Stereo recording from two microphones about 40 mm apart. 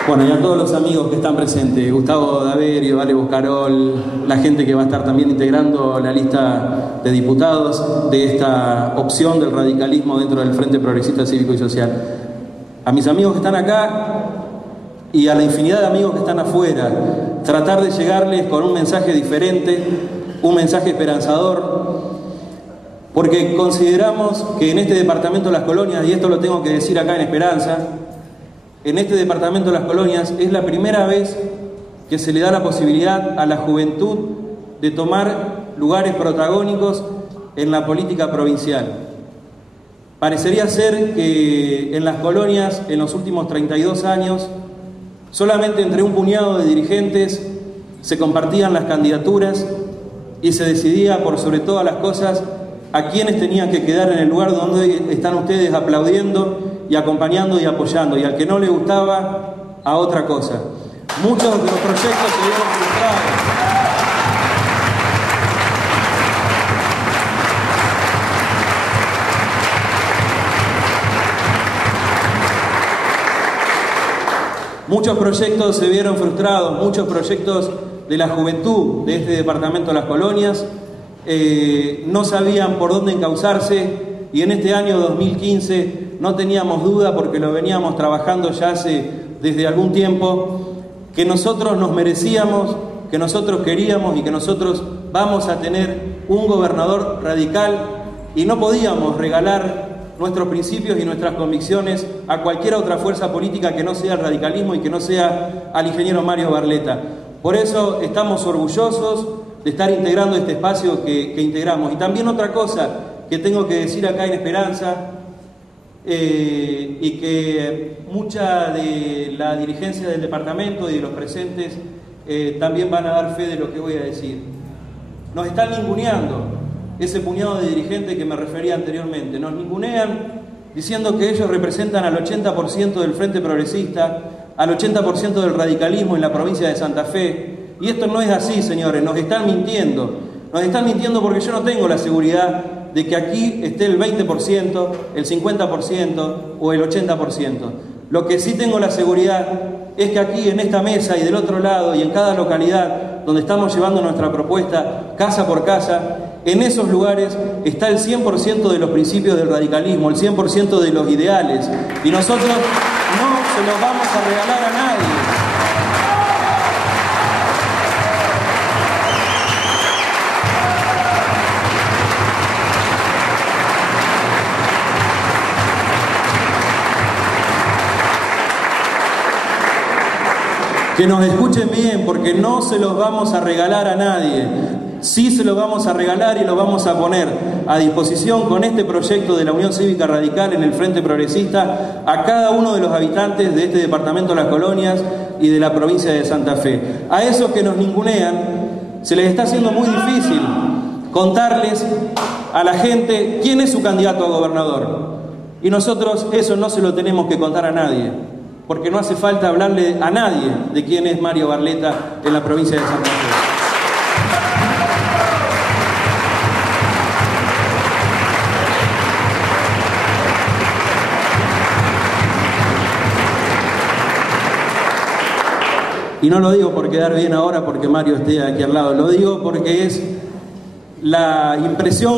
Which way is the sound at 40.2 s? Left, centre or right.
Centre.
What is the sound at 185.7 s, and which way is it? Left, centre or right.
A man's voice, centre.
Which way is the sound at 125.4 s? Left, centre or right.
Centre.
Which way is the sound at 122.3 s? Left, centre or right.
Centre.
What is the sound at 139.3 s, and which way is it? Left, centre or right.
A man's voice, centre.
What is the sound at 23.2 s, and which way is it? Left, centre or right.
A man's voice, centre.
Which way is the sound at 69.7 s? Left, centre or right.
Centre.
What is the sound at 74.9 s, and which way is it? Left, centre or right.
A man's voice, centre.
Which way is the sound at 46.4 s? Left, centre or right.
Centre.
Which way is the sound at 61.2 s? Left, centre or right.
Centre.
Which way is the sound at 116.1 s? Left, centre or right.
Centre.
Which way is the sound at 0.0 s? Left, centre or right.
Centre.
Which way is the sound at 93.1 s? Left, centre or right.
Centre.